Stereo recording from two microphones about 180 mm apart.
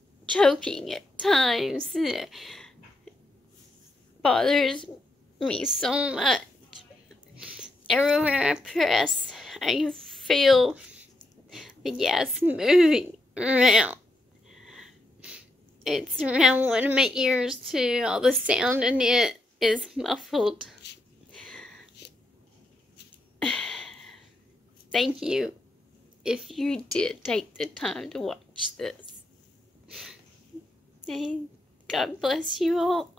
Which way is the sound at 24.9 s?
Centre (ahead or behind).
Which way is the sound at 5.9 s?
5° right (ahead or behind).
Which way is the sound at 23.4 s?
5° left (ahead or behind).